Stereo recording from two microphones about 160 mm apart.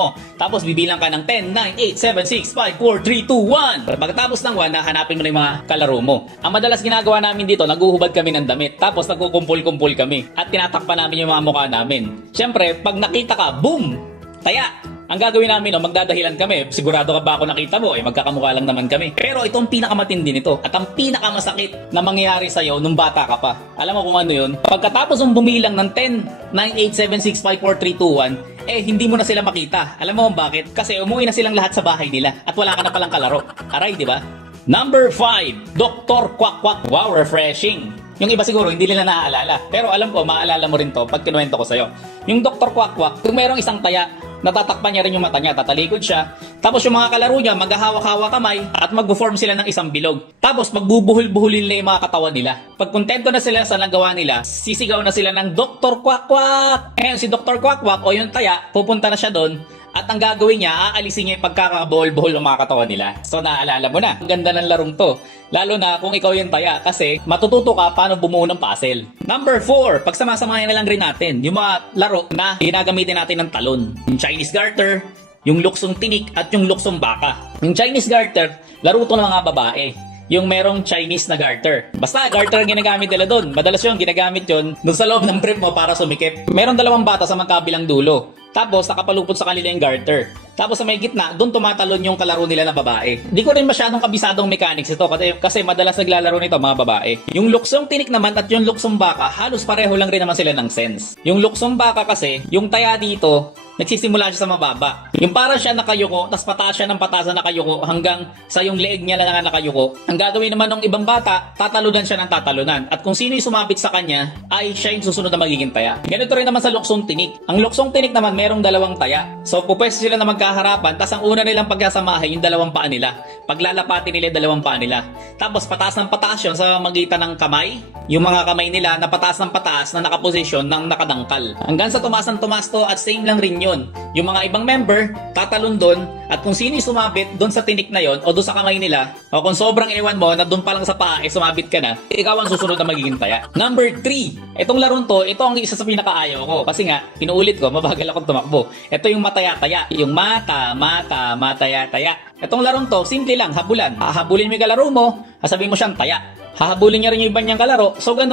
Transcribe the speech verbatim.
Tapos bibilang ka ng ten, nine, eight, seven, six, five, four, three, two, one. Pagkatapos ng one, hanapin mo na yung mga kalaro mo. Ang madalas ginagawa namin dito, naguhubad kami ng damit. Tapos nagkukumpul-kumpul kami. At tinatakpan namin yung mga mukha namin. Siyempre, pag nakita ka, boom! Taya! Ang gagawin namin, no, magdadahilan kami. Sigurado ka ba ako nakita mo? Eh, magkakamukha lang naman kami. Pero ito ang pinakamatindi nito. At ang pinakamasakit na mangyayari sa'yo nung bata ka pa. Alam mo kung ano yun? Pagkatapos mong bumilang ng ten, nine, eight, seven, six, five, four, three, two, one, eh hindi mo na sila makita. Alam mo kung bakit? Kasi umuwi na silang lahat sa bahay nila. At wala ka na palang kalaro. Aray, di ba? Number five, Doctor Quack Quack. Wow, refreshing. Yung iba siguro hindi nila naaalala. Pero alam ko, maaalala mo rin to pag kinuwento ko sa'yo. Yung Doctor Quack Quack, kung mayroong isang taya, natatakpan niya rin yung mata niya, tatalikod siya. Tapos yung mga kalaro niya, maghahawak-hawak kamay at mag-form sila ng isang bilog. Tapos magbubuhol-buhulin na yung mga katawan nila. Pag kontento na sila sa nagawa nila, sisigaw na sila ng Doctor Quack Quack. Ngayon si Doctor Quack Quack o yung taya, pupunta na siya doon. At ang gagawin niya, aalisin niya yung pagkakabuhol-buhol ng mga katawan nila. So naalala mo na, ang ganda ng larong to. Lalo na kung ikaw yung taya kasi matututo ka paano bumuo ng puzzle. Number four, pagsamasamahin na lang rin natin yung mga laro na ginagamitin natin ng talon. Yung Chinese garter, yung luksong tinik at yung luksong baka. Yung Chinese garter, laro to ng mga babae. Yung merong Chinese na garter. Basta garter ang ginagamit nila doon. Madalas yung ginagamit yun doon sa loob ng brief mo para sumikip. Meron dalawang bata sa magkabilang dulo. Tapos nakapalupot sa kanila yung garter. Tapos sa may gitna, doon tumatalon yung kalaro nila na babae. Di ko rin masyadong kabisadong mechanics ito kasi, kasi madalas naglalaro nito mga babae. Yung luksong tinik naman at yung luksong baka, halos pareho lang rin naman sila ng sense. Yung luksong baka kasi, yung taya dito, nagsisimula siya sa mababa. Yung parang siya nakayuko, tapos pataas siya ng pataas na nakayuko hanggang sa yung leeg niya lang na nakayuko. Ang gagawin naman ng ibang bata, tatalunan siya ng tatalunan. At kung sino yung sumabit sa kanya, ay siya yung susunod na magiging taya. Ganito rin naman sa luksong tinik. Ang luksong tinik naman, merong dalawang taya. So, pupwesto sila na magkaharapan, tapos ang una nilang pagkasamahin, yung dalawang paa nila. Paglalapatin nila yung dalawang paa nila. Tapos, pataas ng pataas yun sa magitan ng kamay. Yung mga kamay nila na pataas ng pataas na nakaposisyon ng nakadangkal. Hanggang sa tumaas ng tumaas to at same lang rin yun. Yung mga ibang member, tatalon doon at kung sino yung sumabit doon sa tinik na yon o doon sa kamay nila o kung sobrang iwan mo na doon pa lang sa paa eh sumabit ka na, ikaw ang susunod na magiging taya. Number three, itong larong to, ito ang isa sa pinakaayaw ko kasi nga, pinuulit ko, mabagal akong tumakbo. Ito yung mataya-taya, yung mata, mata, mataya-taya. Itong larong to, simple lang, habulan. Hahabulin mo yung kalaro mo, sasabihin mo siyang taya. Hahabulin niya rin yung iba niyang kalaro, so ganun.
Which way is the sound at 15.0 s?
35° left (ahead or behind).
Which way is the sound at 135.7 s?
50° left (ahead or behind).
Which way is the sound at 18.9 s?
55° left (ahead or behind).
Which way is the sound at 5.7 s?
30° left (ahead or behind).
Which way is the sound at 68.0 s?
35° left (ahead or behind).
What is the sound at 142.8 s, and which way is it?
A man's voice, 40° left (ahead or behind).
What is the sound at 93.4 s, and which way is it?
Speech, 30° left (ahead or behind).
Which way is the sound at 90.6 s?
40° left (ahead or behind).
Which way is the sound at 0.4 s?
25° left (ahead or behind).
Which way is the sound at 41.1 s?
25° left (ahead or behind).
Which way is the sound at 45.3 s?
35° left (ahead or behind).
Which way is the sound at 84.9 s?
55° left (ahead or behind).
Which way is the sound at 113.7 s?
40° left (ahead or behind).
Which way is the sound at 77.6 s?
30° left (ahead or behind).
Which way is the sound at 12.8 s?
35° left (ahead or behind).